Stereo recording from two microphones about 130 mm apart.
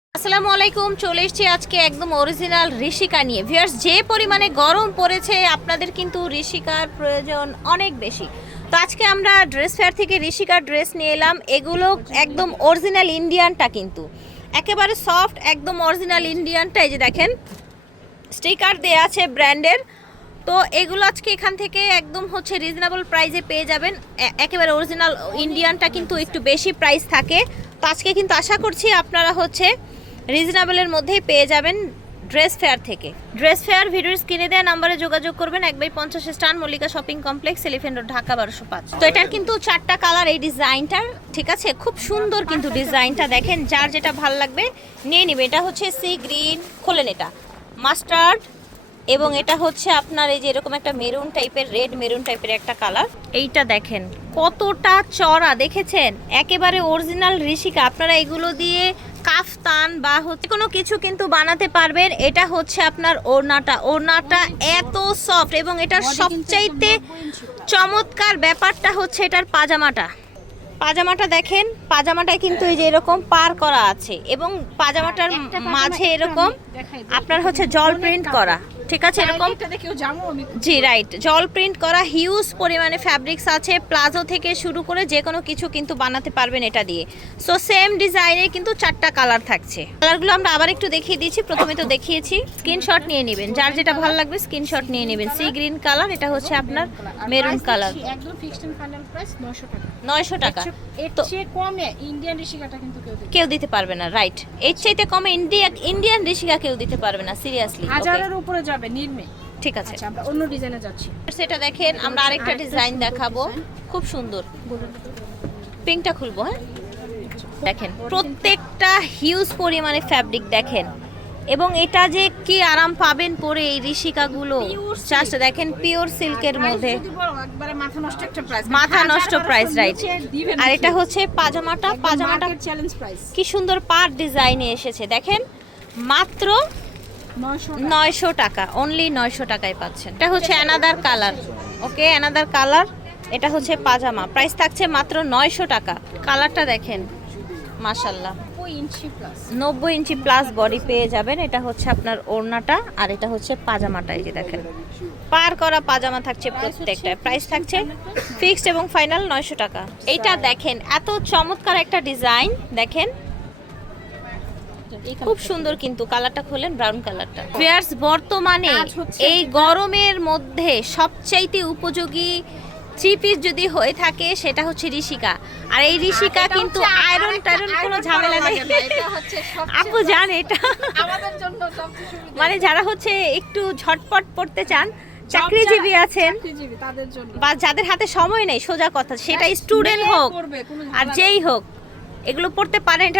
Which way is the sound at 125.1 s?
5° left (ahead or behind).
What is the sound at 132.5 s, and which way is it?
Speech, 25° right (ahead or behind).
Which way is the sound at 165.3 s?
Centre (ahead or behind).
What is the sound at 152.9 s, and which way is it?
A woman's voice, 25° right (ahead or behind).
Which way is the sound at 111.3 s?
5° left (ahead or behind).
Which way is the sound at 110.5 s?
10° right (ahead or behind).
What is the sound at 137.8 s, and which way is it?
A woman's voice, centre (ahead or behind).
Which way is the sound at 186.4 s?
35° right (ahead or behind).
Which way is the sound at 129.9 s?
30° right (ahead or behind).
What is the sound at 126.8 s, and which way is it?
A woman's voice, 10° left (ahead or behind).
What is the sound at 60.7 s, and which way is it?
Speech, 15° right (ahead or behind).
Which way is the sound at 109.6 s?
5° left (ahead or behind).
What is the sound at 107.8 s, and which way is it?
Speech, 15° right (ahead or behind).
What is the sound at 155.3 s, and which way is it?
A woman's voice, centre (ahead or behind).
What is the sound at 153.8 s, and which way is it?
Speech, 15° right (ahead or behind).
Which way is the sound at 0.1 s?
5° left (ahead or behind).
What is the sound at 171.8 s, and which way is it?
A woman's voice, 5° left (ahead or behind).